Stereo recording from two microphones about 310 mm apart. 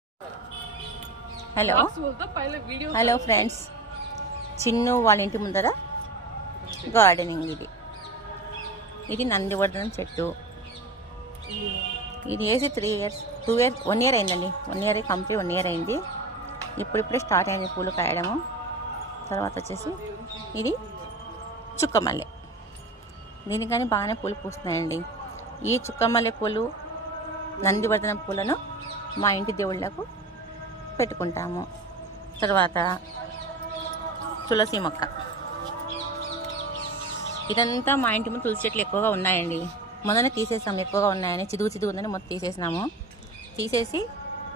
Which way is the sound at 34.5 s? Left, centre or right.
Centre.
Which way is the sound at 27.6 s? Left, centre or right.
Centre.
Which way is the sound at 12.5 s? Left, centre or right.
Centre.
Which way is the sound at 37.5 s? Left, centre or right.
Centre.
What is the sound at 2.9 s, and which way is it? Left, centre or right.
Speech, centre.